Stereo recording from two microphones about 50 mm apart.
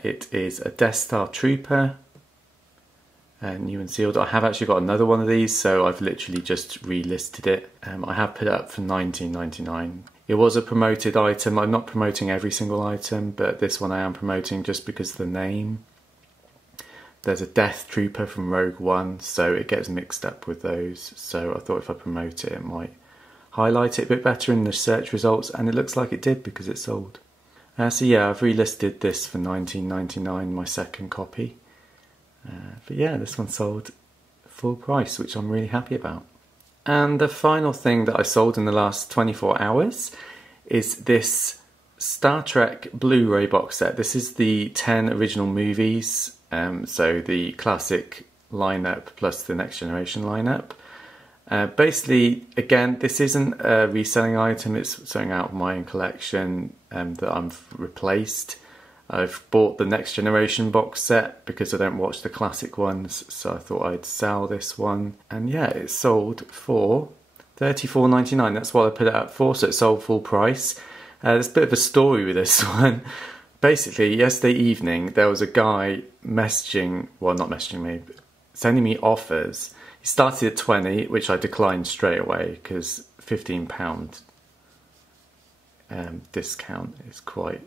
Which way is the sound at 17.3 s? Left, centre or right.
Centre.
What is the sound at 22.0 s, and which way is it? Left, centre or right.
Speech, centre.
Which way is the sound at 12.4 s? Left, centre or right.
Centre.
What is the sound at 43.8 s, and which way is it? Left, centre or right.
Speech, centre.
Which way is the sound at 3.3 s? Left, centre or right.
Centre.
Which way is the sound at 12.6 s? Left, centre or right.
Centre.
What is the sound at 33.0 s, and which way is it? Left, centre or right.
Speech, centre.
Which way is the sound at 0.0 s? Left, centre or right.
Centre.